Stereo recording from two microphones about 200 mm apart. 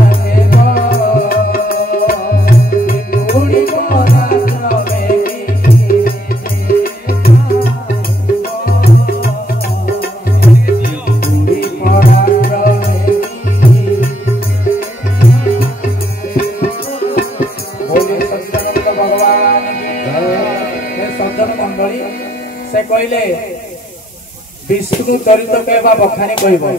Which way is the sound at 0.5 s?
45° left (ahead or behind).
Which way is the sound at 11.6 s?
45° left (ahead or behind).